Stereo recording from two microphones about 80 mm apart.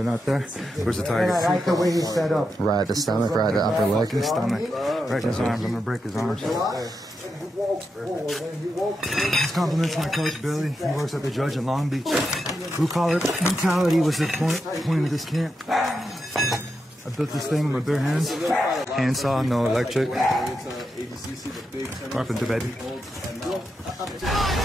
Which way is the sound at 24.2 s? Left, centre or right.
Centre.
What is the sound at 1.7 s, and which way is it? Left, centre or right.
Speech, right.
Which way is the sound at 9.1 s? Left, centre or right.
Centre.